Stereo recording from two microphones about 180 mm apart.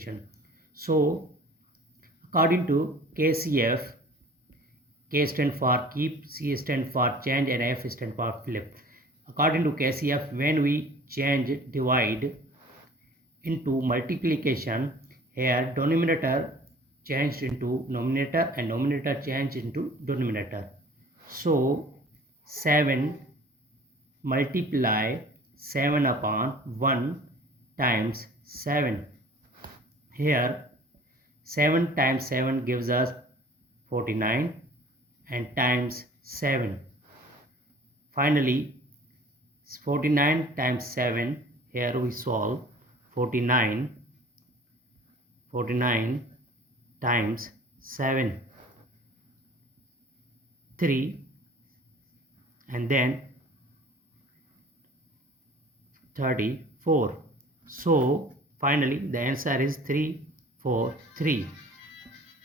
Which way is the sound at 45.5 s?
50° right (ahead or behind).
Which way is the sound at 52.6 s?
50° right (ahead or behind).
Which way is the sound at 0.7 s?
55° right (ahead or behind).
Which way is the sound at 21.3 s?
50° right (ahead or behind).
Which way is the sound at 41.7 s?
50° right (ahead or behind).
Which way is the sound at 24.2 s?
55° right (ahead or behind).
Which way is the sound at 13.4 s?
50° right (ahead or behind).